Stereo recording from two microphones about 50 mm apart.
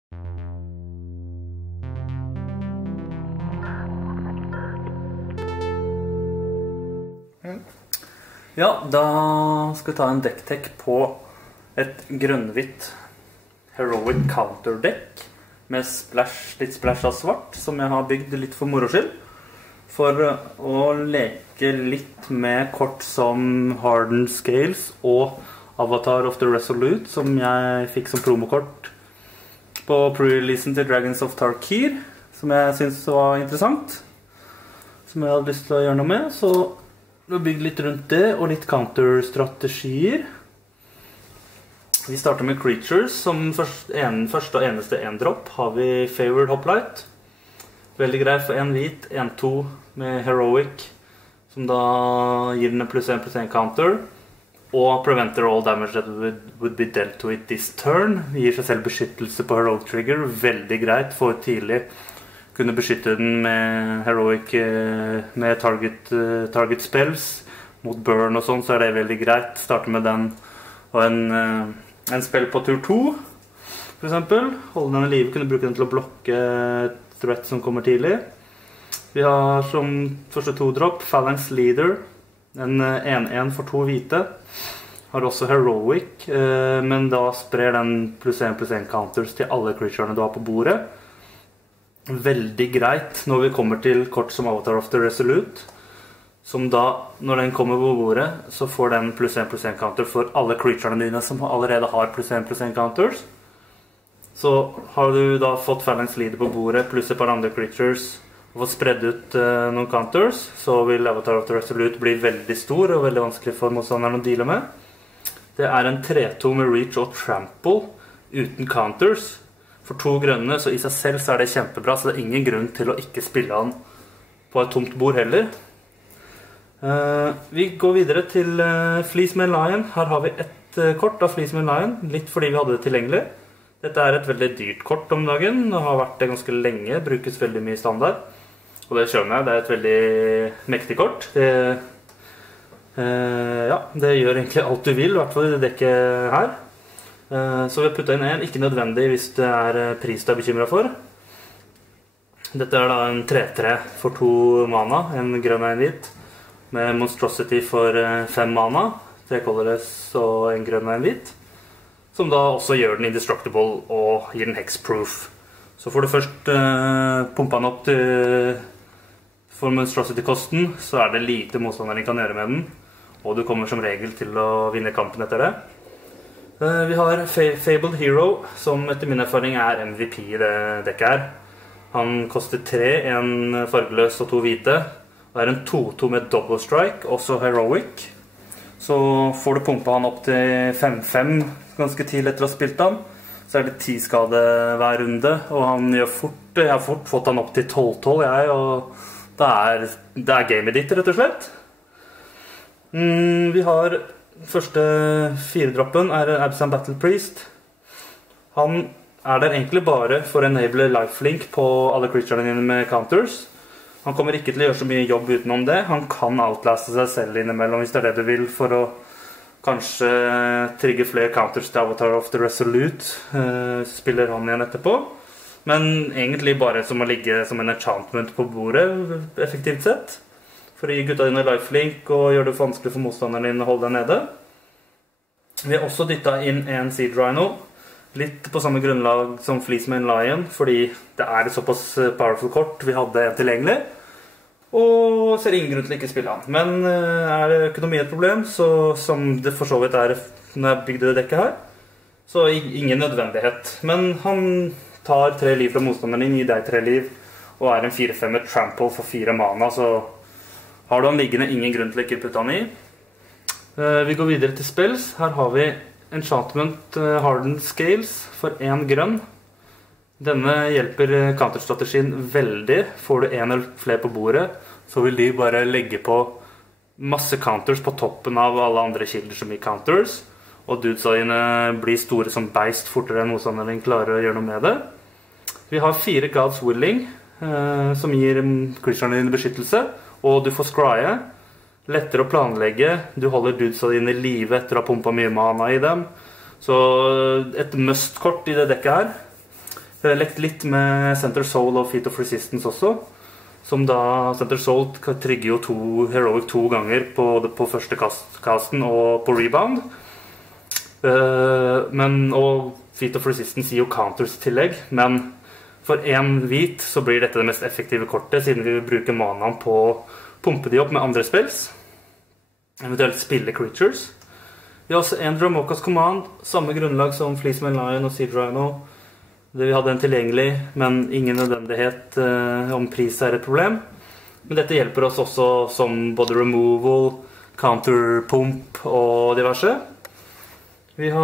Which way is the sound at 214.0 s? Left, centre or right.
Left.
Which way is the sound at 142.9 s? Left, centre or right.
Left.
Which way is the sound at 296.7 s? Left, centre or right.
Centre.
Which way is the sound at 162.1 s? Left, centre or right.
Left.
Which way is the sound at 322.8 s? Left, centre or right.
Left.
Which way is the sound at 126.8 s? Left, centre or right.
Left.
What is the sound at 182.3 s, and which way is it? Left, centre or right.
Speech, left.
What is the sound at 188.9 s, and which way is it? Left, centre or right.
Speech, left.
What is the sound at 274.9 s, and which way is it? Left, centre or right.
Speech, left.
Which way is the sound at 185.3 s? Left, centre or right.
Left.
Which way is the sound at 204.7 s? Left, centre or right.
Left.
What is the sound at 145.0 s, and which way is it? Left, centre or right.
Speech, left.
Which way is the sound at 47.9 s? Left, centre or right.
Centre.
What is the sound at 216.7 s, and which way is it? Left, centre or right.
Speech, left.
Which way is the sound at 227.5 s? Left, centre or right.
Left.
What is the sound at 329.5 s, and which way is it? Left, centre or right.
Speech, left.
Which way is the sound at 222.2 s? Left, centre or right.
Left.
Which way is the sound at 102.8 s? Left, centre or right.
Centre.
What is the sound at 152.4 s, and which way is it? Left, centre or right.
Speech, left.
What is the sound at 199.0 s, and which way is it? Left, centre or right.
Speech, left.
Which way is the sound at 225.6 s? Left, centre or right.
Left.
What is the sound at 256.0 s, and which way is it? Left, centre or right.
Speech, left.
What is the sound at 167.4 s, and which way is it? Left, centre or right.
Speech, left.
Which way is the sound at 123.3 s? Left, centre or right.
Centre.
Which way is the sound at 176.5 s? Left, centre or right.
Left.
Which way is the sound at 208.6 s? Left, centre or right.
Left.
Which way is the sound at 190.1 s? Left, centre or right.
Left.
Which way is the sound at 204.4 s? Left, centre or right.
Left.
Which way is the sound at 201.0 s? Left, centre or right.
Left.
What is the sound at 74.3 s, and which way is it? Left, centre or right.
Speech, centre.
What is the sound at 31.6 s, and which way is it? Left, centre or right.
Speech, left.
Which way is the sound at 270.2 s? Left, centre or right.
Left.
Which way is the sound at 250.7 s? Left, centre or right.
Left.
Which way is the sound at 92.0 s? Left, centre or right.
Left.